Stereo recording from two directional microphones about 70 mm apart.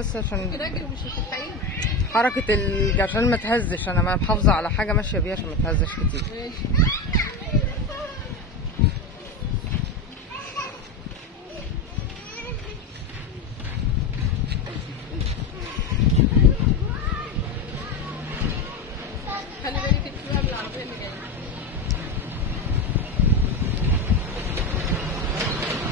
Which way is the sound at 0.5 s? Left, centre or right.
Left.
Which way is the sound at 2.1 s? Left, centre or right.
Left.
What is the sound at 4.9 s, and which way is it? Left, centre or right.
Speech, left.